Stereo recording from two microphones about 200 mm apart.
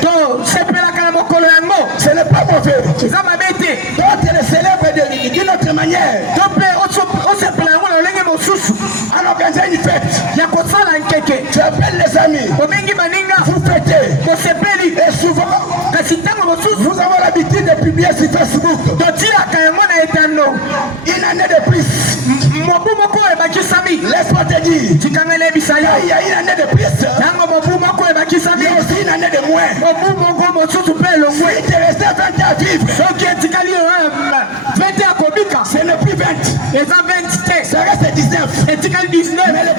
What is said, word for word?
Ce n'est pas mauvais. D'autres les célèbrent d'une autre manière. En organisant une fête, tu appelles les amis, vous fêtez. Et souvent, vous avez l'habitude de publier sur Facebook. Une année de plus. Laisse-moi te dire, il y a une année de plus. Il y a aussi une année de moins. Si tu restes vingt ans à vivre, ce n'est plus vingt. Ça reste dix-neuf.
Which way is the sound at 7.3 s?
50° right (ahead or behind).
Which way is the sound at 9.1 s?
50° right (ahead or behind).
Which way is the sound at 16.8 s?
50° right (ahead or behind).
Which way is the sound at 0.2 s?
55° right (ahead or behind).